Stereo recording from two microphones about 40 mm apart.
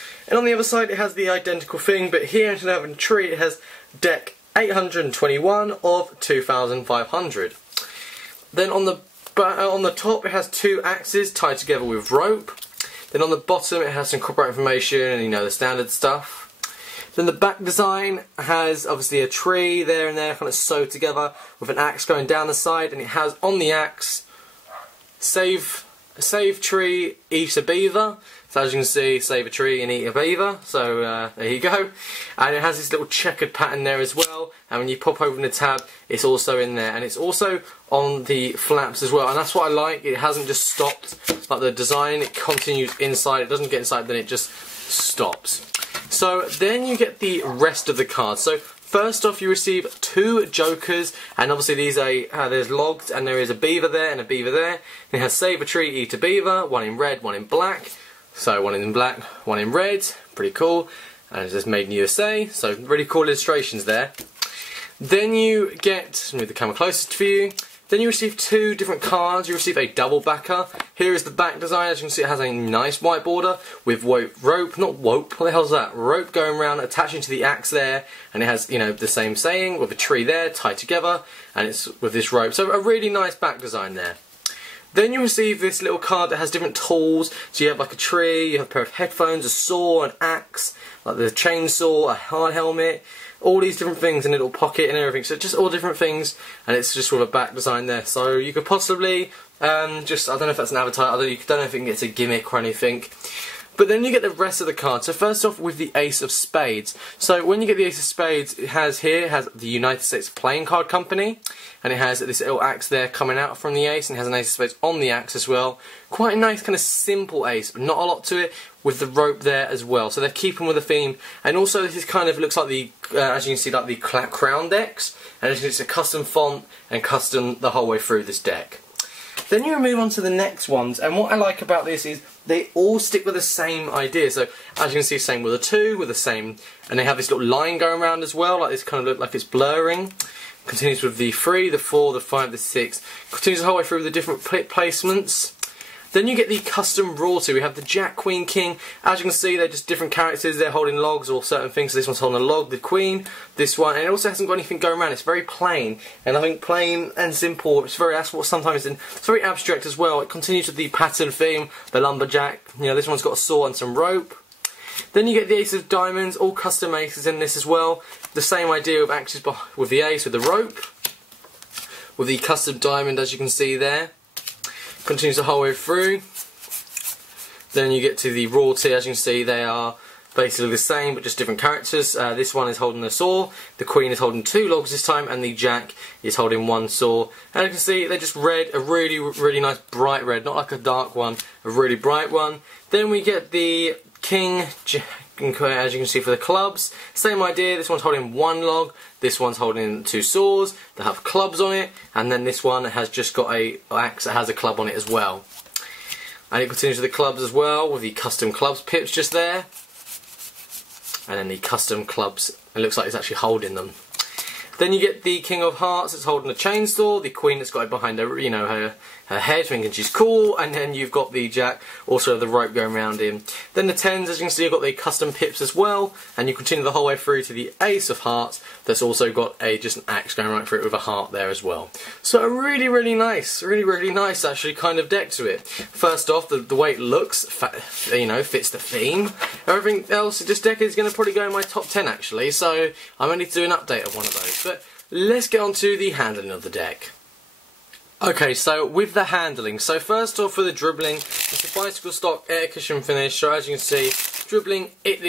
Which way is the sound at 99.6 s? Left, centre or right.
Centre.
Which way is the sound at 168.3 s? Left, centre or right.
Centre.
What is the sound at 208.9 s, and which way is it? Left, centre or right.
Speech, centre.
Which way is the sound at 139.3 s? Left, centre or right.
Centre.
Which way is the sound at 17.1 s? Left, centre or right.
Left.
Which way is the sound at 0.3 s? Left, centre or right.
Centre.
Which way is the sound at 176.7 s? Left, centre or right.
Centre.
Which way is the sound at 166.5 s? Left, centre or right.
Centre.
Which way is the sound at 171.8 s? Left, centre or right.
Centre.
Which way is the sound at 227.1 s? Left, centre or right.
Centre.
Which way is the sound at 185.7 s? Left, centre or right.
Centre.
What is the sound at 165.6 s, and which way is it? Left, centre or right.
Speech, centre.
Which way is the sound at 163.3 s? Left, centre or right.
Centre.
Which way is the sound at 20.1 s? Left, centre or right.
Centre.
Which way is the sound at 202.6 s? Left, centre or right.
Left.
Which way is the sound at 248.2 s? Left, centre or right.
Centre.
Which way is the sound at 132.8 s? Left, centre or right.
Centre.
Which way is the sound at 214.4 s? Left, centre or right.
Centre.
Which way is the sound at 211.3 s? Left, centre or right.
Centre.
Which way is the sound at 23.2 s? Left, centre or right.
Centre.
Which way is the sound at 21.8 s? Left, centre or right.
Centre.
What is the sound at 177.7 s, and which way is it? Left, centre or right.
Speech, centre.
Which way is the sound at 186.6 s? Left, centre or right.
Left.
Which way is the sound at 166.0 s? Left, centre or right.
Left.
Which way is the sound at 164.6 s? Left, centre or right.
Left.